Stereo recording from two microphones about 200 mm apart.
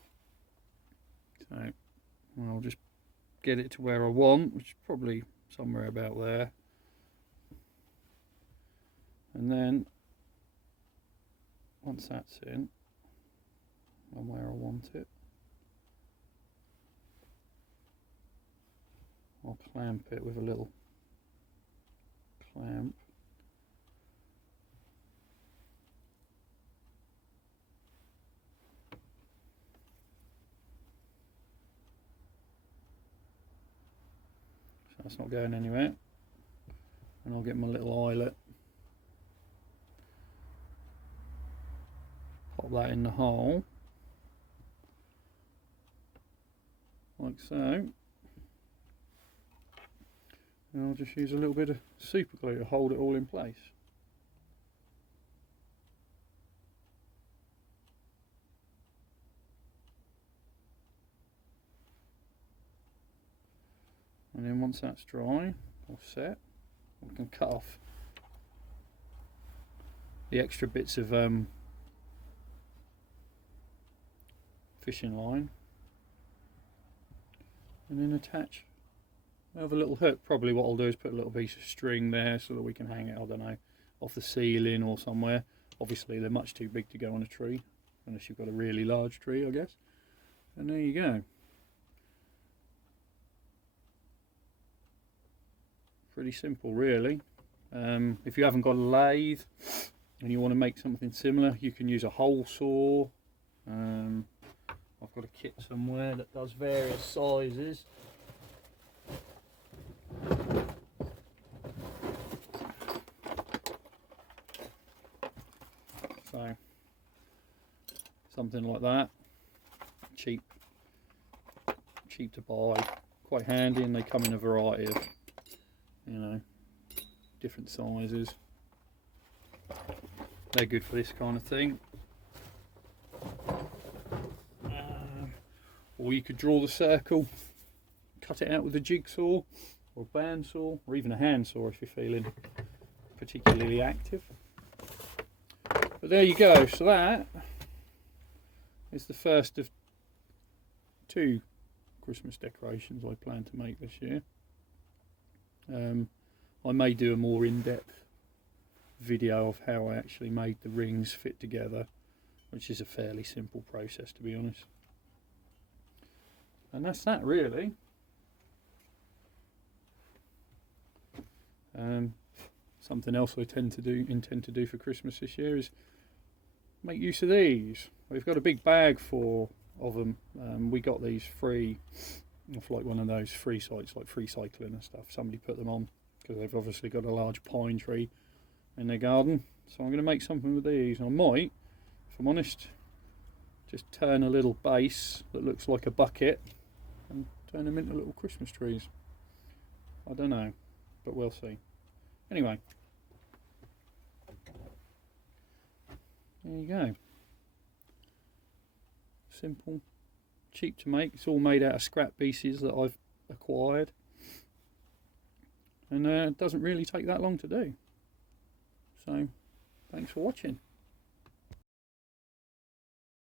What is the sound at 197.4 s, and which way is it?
Speech, 45° right (ahead or behind).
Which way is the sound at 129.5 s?
30° right (ahead or behind).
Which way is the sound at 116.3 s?
50° right (ahead or behind).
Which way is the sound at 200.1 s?
50° right (ahead or behind).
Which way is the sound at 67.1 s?
50° right (ahead or behind).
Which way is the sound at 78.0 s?
50° right (ahead or behind).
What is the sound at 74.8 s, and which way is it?
Speech, 50° right (ahead or behind).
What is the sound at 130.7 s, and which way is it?
Speech, 55° right (ahead or behind).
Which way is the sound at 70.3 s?
50° right (ahead or behind).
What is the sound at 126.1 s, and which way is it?
Speech, 50° right (ahead or behind).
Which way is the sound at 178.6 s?
50° right (ahead or behind).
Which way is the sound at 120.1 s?
50° right (ahead or behind).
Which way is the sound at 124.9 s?
15° right (ahead or behind).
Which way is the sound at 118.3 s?
50° right (ahead or behind).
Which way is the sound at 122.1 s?
50° right (ahead or behind).